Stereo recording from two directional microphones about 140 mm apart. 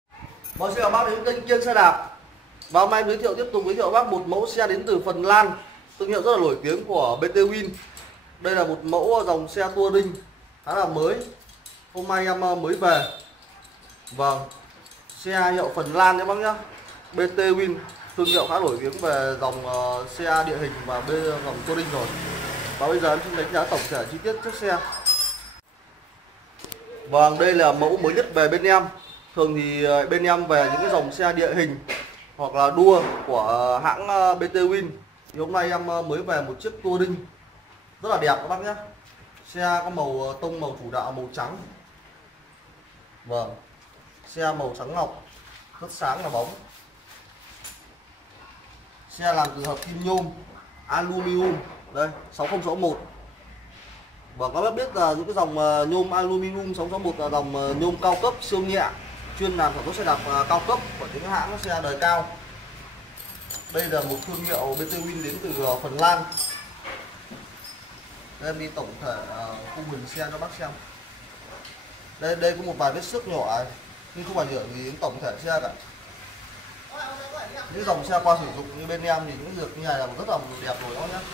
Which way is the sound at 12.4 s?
5° right (ahead or behind).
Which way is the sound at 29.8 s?
5° right (ahead or behind).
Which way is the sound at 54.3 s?
20° left (ahead or behind).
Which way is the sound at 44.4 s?
10° left (ahead or behind).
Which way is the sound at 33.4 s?
Centre (ahead or behind).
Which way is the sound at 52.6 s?
15° left (ahead or behind).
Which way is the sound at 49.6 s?
5° right (ahead or behind).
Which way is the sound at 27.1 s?
10° right (ahead or behind).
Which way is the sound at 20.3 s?
Centre (ahead or behind).